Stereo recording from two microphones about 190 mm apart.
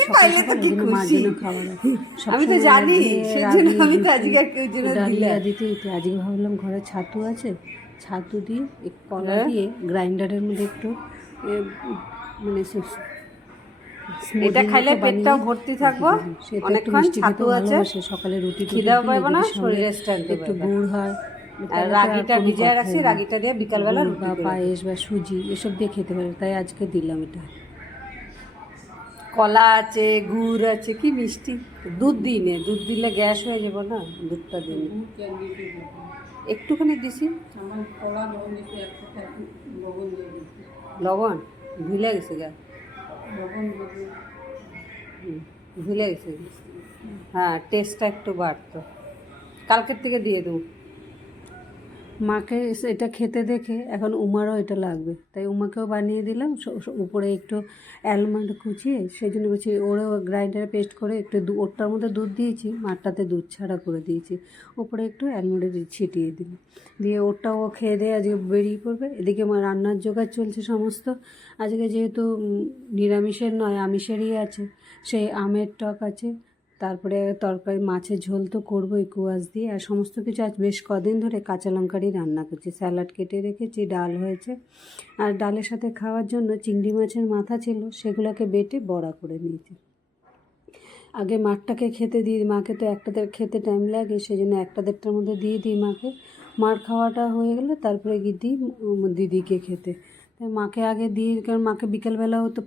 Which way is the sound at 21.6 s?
20° right (ahead or behind).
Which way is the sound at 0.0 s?
20° right (ahead or behind).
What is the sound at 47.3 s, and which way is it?
A woman's voice, 20° right (ahead or behind).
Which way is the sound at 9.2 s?
20° right (ahead or behind).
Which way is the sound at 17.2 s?
20° right (ahead or behind).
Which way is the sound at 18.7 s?
20° right (ahead or behind).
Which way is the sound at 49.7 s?
20° right (ahead or behind).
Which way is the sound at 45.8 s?
25° right (ahead or behind).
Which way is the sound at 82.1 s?
Centre (ahead or behind).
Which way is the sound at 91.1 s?
5° left (ahead or behind).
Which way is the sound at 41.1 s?
20° right (ahead or behind).